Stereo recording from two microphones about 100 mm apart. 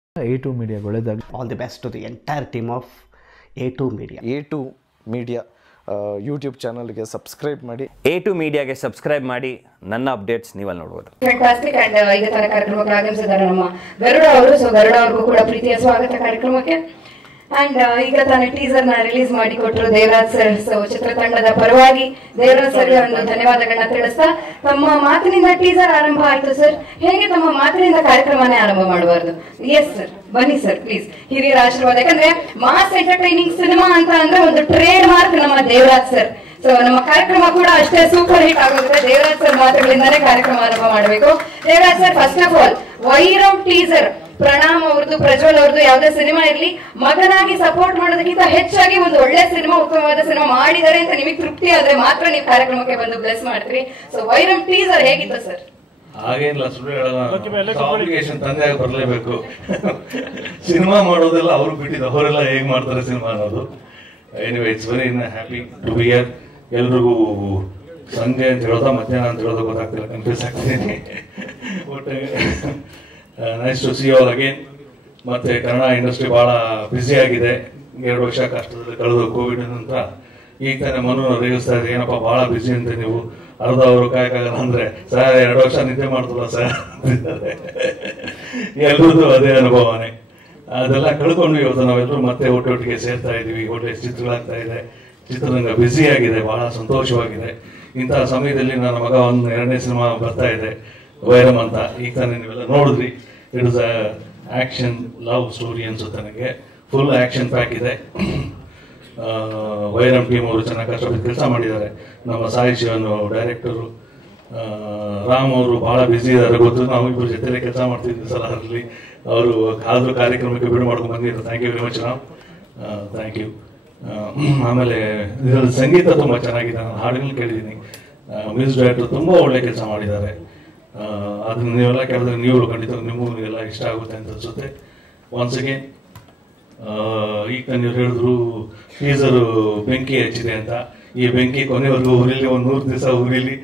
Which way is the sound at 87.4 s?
10° left (ahead or behind).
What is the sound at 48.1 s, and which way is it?
A woman's voice, 5° left (ahead or behind).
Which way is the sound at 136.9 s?
10° left (ahead or behind).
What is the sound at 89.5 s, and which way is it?
A man's voice, 5° left (ahead or behind).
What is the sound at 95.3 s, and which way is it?
A man's voice, 5° left (ahead or behind).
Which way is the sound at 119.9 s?
10° left (ahead or behind).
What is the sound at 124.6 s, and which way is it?
Speech, 5° left (ahead or behind).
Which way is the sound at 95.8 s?
10° left (ahead or behind).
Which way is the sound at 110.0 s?
5° left (ahead or behind).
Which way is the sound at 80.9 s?
5° left (ahead or behind).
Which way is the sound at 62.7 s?
15° right (ahead or behind).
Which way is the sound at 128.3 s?
10° left (ahead or behind).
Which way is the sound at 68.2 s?
5° left (ahead or behind).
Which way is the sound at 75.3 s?
5° left (ahead or behind).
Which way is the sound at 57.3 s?
60° right (ahead or behind).